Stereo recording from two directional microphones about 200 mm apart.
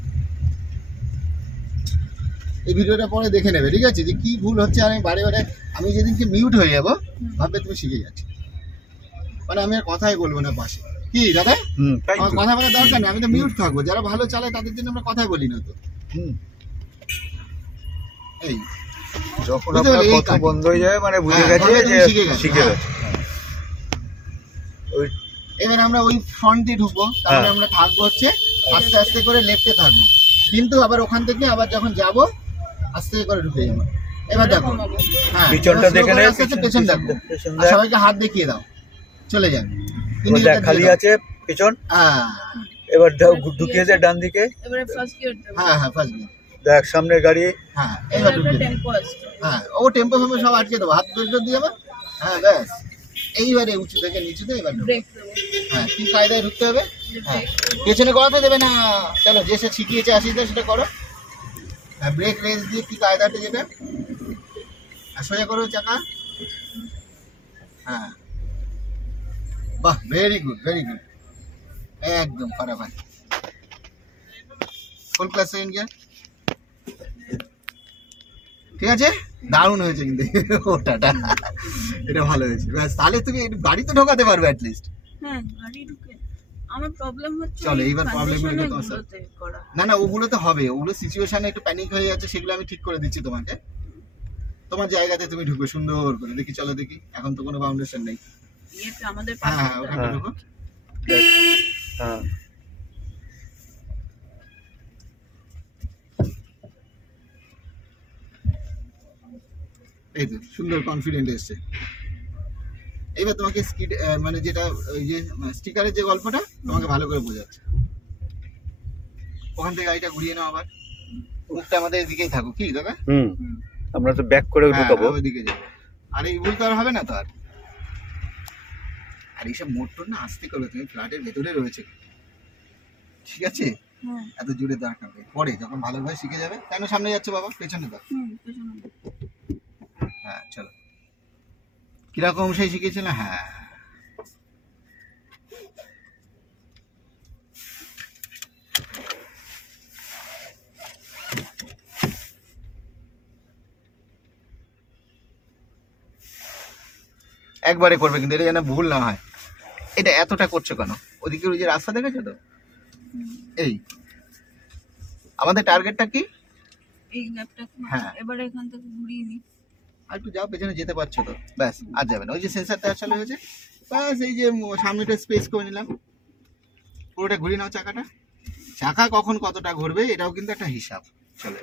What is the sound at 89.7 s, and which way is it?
Speech, 30° right (ahead or behind).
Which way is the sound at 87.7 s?
30° right (ahead or behind).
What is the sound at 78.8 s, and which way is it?
Speech, 20° right (ahead or behind).